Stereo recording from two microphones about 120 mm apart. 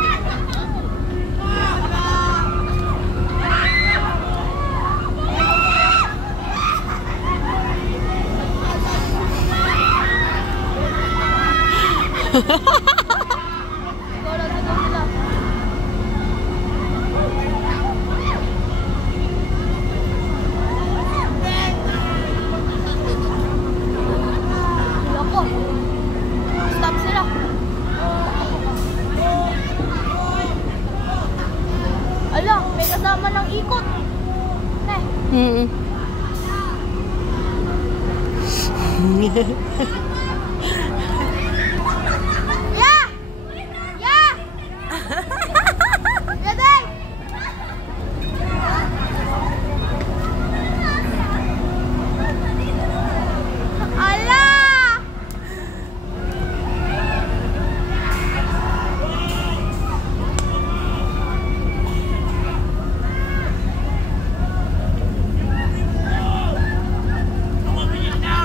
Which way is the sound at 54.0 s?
10° right (ahead or behind).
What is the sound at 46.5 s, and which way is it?
Children playing, 25° right (ahead or behind).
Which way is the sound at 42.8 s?
30° right (ahead or behind).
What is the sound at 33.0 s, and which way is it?
Vehicle, 20° left (ahead or behind).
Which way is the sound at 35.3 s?
90° left.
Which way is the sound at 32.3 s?
5° left (ahead or behind).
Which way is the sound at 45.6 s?
15° right (ahead or behind).